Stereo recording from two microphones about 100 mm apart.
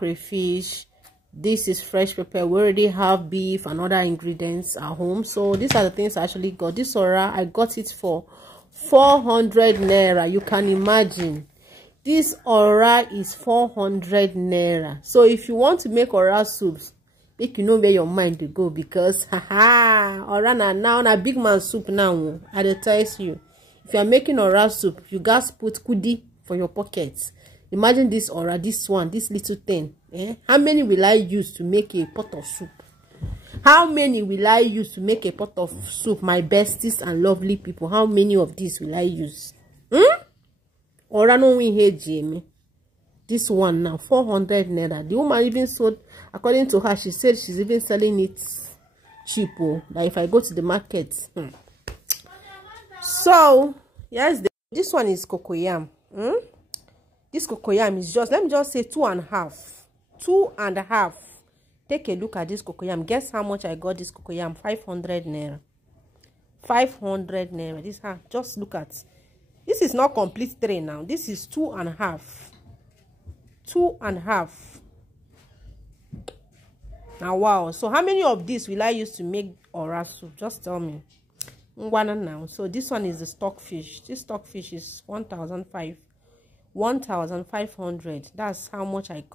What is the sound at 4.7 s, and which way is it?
A woman's voice, 25° right (ahead or behind).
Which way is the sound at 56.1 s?
20° right (ahead or behind).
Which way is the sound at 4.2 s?
45° right (ahead or behind).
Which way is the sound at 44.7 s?
40° right (ahead or behind).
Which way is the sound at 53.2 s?
30° right (ahead or behind).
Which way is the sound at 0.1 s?
40° right (ahead or behind).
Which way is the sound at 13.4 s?
25° right (ahead or behind).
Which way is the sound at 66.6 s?
15° right (ahead or behind).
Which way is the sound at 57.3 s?
20° right (ahead or behind).